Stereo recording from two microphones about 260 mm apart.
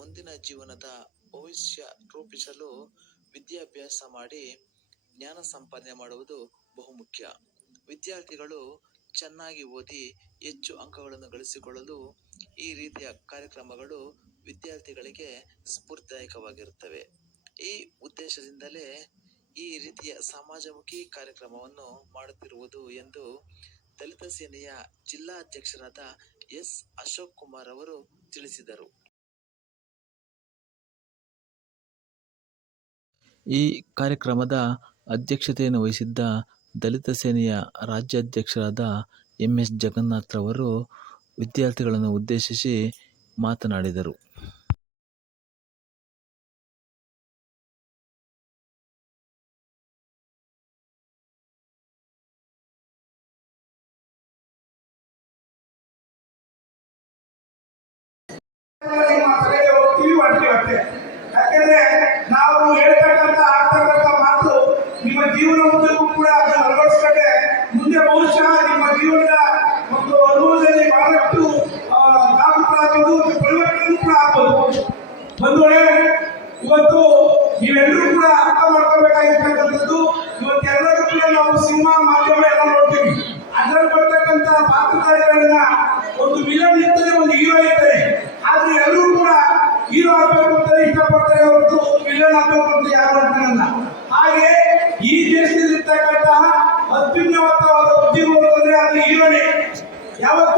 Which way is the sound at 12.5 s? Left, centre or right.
Centre.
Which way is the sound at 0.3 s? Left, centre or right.
Centre.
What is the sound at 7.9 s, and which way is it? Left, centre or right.
Speech, centre.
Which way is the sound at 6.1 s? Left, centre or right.
Right.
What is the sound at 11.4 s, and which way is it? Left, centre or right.
Speech, right.